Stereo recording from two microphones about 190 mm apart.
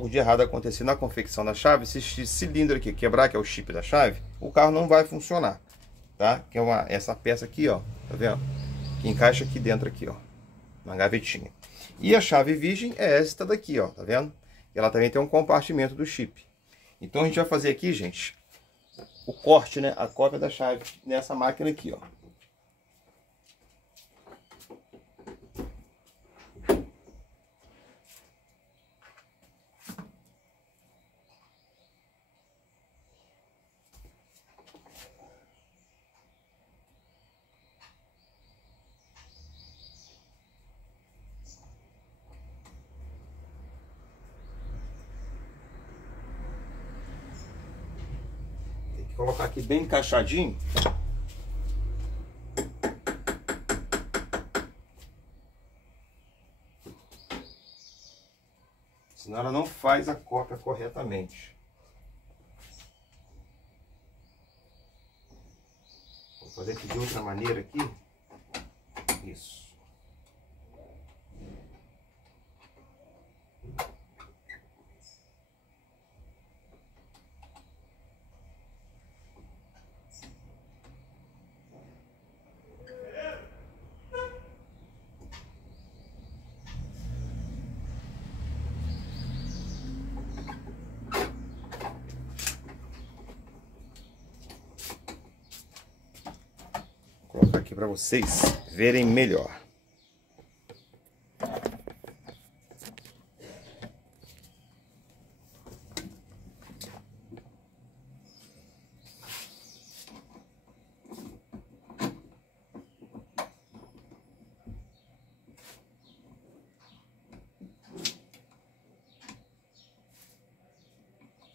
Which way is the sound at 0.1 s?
Centre (ahead or behind).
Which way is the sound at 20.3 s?
25° right (ahead or behind).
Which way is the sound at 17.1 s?
5° right (ahead or behind).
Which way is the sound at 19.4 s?
20° right (ahead or behind).